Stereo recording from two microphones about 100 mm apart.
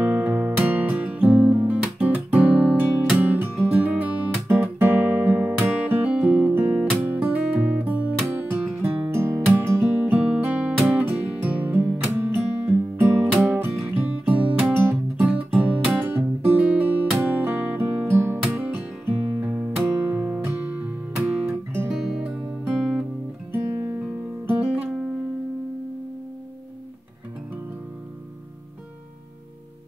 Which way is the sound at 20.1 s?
15° right (ahead or behind).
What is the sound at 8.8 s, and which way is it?
Music, 25° right (ahead or behind).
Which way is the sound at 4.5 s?
20° right (ahead or behind).